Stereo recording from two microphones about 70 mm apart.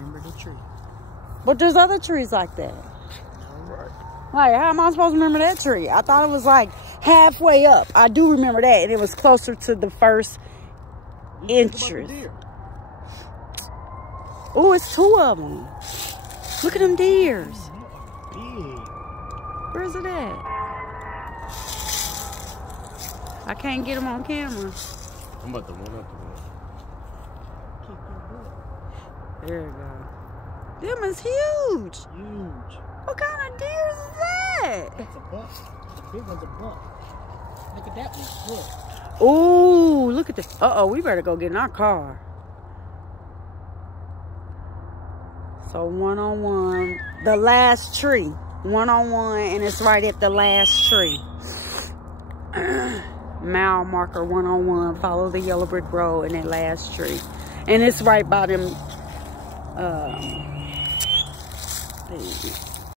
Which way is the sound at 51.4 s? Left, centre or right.
Right.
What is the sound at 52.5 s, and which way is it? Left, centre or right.
Throat clearing, right.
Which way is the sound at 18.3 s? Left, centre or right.
Centre.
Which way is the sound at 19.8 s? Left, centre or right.
Centre.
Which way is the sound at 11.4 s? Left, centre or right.
Centre.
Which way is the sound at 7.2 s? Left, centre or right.
Right.